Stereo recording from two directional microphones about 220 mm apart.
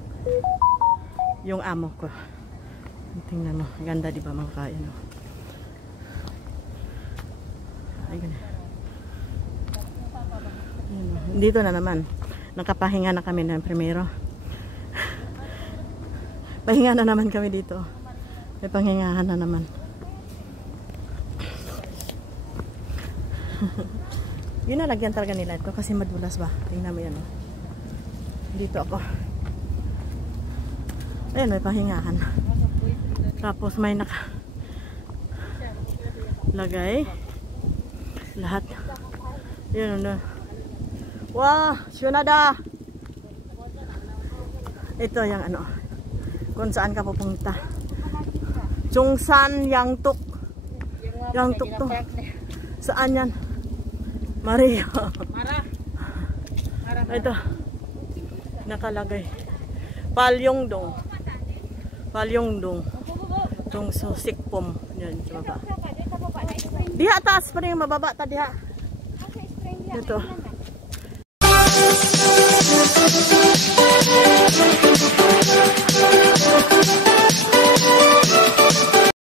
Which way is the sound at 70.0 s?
10° right (ahead or behind).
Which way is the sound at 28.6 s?
15° right (ahead or behind).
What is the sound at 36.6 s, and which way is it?
Speech, 5° right (ahead or behind).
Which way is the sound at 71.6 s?
Centre (ahead or behind).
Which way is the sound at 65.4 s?
30° right (ahead or behind).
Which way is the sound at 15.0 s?
5° right (ahead or behind).